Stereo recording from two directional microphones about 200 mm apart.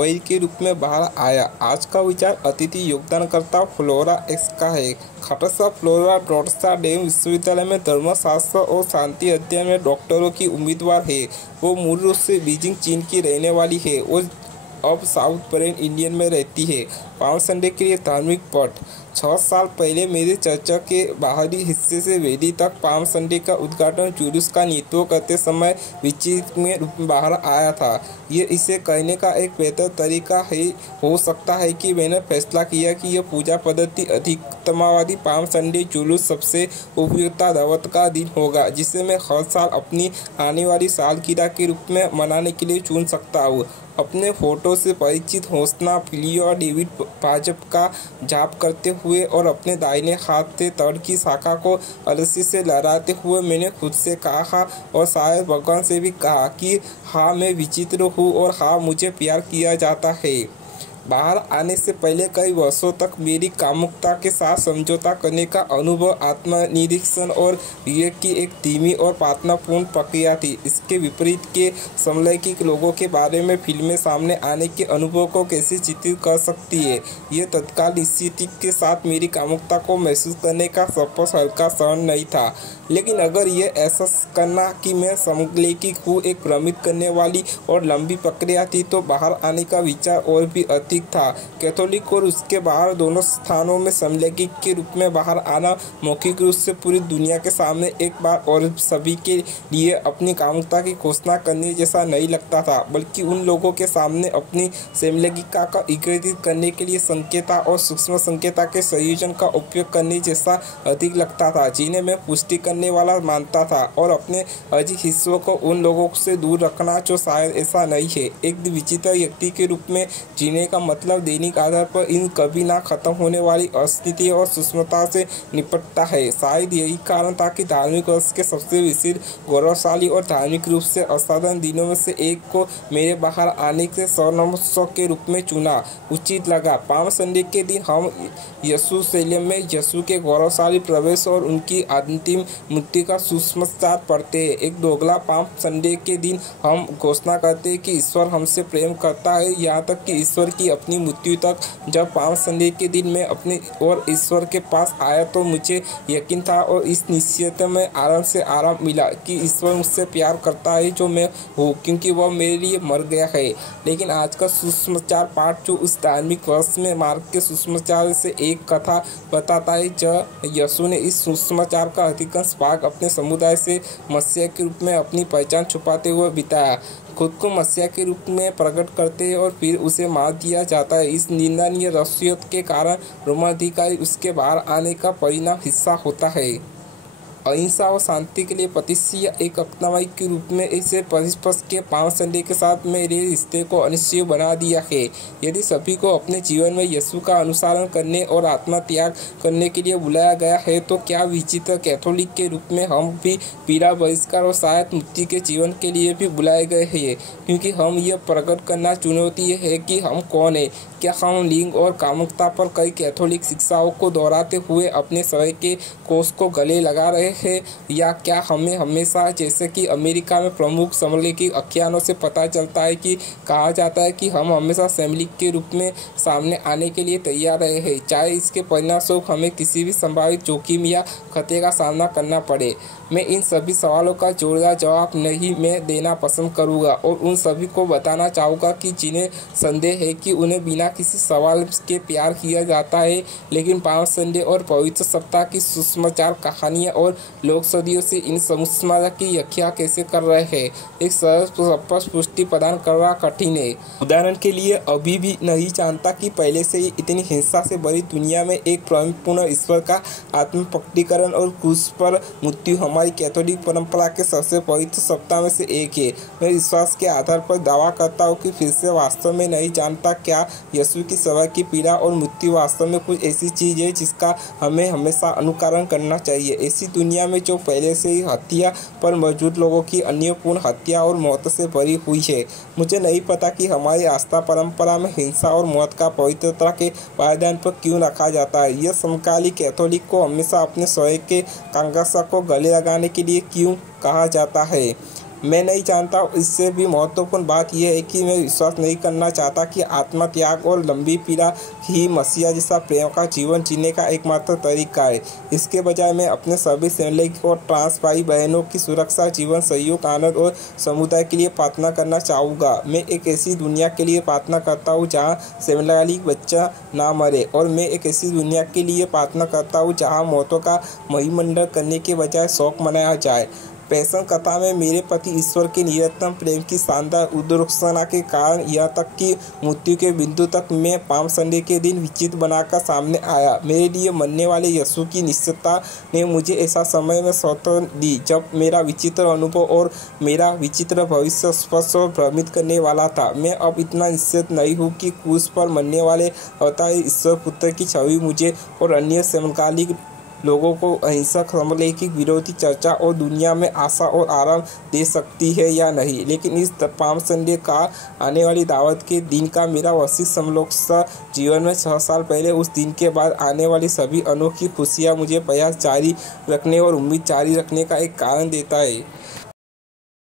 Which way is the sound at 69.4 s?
45° left (ahead or behind).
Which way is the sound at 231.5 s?
40° left (ahead or behind).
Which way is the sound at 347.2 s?
35° left (ahead or behind).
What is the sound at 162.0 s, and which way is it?
Speech, 45° left (ahead or behind).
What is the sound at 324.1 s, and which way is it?
Speech, 35° left (ahead or behind).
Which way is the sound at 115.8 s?
40° left (ahead or behind).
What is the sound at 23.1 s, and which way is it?
Speech, 40° left (ahead or behind).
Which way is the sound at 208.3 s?
45° left (ahead or behind).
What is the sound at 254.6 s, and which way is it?
Speech, 40° left (ahead or behind).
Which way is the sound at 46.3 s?
45° left (ahead or behind).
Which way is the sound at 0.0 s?
40° left (ahead or behind).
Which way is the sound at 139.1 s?
40° left (ahead or behind).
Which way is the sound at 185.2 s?
45° left (ahead or behind).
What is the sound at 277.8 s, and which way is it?
Speech, 35° left (ahead or behind).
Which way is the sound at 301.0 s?
35° left (ahead or behind).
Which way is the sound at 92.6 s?
40° left (ahead or behind).